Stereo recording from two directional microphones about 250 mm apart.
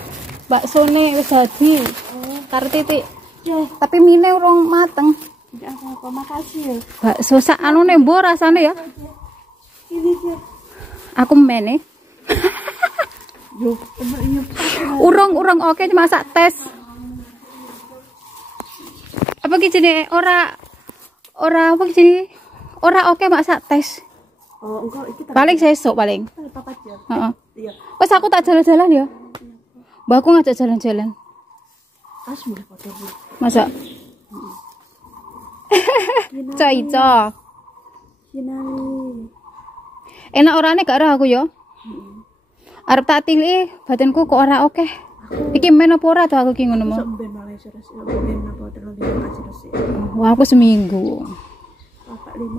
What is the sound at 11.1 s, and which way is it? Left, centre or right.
Speech, centre.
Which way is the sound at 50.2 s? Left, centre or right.
Centre.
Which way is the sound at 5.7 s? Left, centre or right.
Centre.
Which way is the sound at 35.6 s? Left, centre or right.
Centre.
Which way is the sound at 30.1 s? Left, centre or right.
Centre.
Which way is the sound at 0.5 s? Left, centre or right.
Right.